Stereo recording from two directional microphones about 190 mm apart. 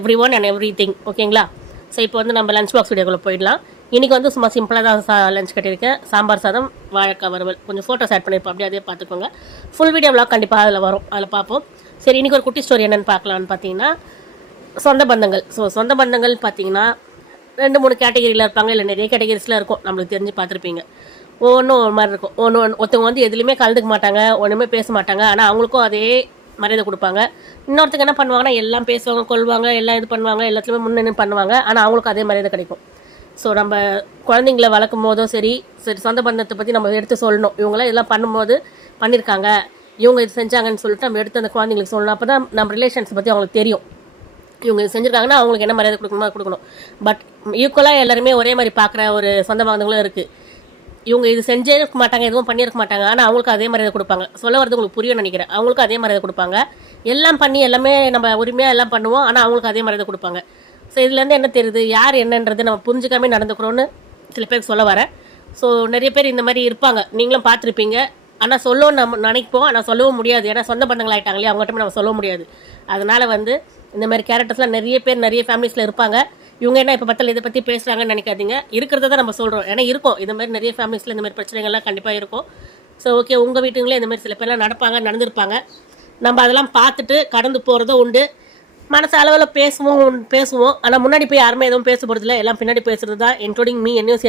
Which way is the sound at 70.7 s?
25° right (ahead or behind).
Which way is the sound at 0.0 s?
30° right (ahead or behind).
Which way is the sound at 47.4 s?
25° right (ahead or behind).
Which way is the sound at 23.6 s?
25° right (ahead or behind).